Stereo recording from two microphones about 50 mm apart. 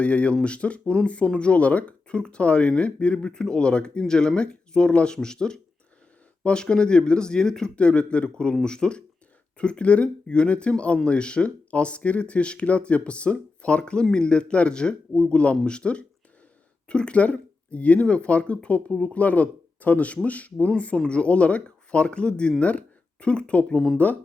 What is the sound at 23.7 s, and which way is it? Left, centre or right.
Speech, centre.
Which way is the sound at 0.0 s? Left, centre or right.
Left.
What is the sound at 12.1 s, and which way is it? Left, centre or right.
Speech, left.